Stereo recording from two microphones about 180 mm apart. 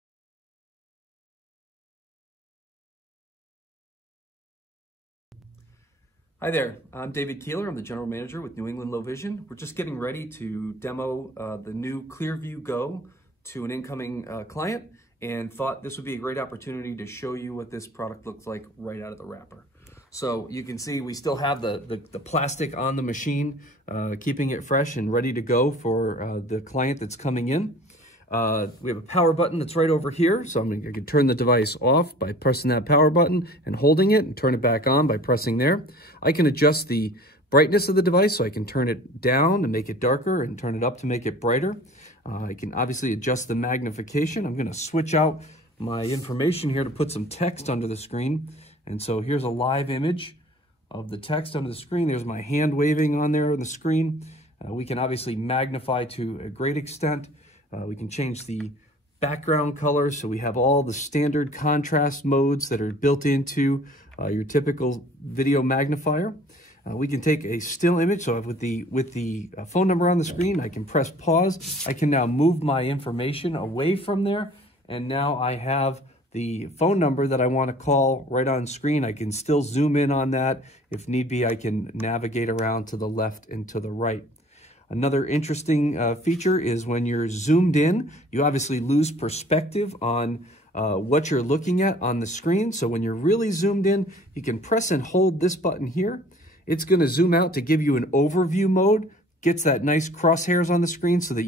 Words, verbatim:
Hi there, I'm David Keeler. I'm the General Manager with New England Low Vision. We're just getting ready to demo uh, the new Clearview Go to an incoming uh, client, and thought this would be a great opportunity to show you what this product looks like right out of the wrapper. So you can see we still have the, the, the plastic on the machine, uh, keeping it fresh and ready to go for uh, the client that's coming in. Uh, we have a power button that's right over here, so I'm gonna, I can turn the device off by pressing that power button and holding it, and turn it back on by pressing there. I can adjust the brightness of the device, so I can turn it down and make it darker and turn it up to make it brighter. Uh, I can obviously adjust the magnification. I'm gonna switch out my information here to put some text under the screen. And so here's a live image of the text under the screen. There's my hand waving on there on the screen. Uh, we can obviously magnify to a great extent. Uh, we can change the background color, so we have all the standard contrast modes that are built into uh, your typical video magnifier. Uh, we can take a still image, so with the, with the uh, phone number on the screen, I can press pause. I can now move my information away from there, and now I have the phone number that I want to call right on screen. I can still zoom in on that. If need be, I can navigate around to the left and to the right. Another interesting uh, feature is when you're zoomed in, you obviously lose perspective on uh, what you're looking at on the screen. So when you're really zoomed in, you can press and hold this button here. It's going to zoom out to give you an overview mode, gets that nice crosshairs on the screen so that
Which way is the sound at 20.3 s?
20° left (ahead or behind).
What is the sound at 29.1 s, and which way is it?
Speech, 35° left (ahead or behind).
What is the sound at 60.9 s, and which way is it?
Speech, 40° left (ahead or behind).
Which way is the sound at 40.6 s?
40° left (ahead or behind).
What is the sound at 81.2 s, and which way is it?
Speech, 40° left (ahead or behind).